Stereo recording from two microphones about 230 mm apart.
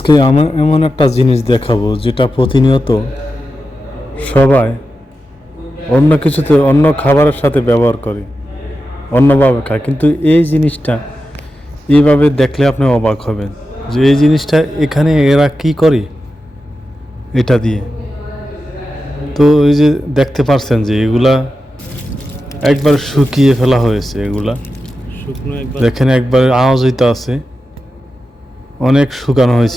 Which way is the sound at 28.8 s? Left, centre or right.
Centre.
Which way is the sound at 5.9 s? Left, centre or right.
Centre.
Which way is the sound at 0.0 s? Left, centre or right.
Left.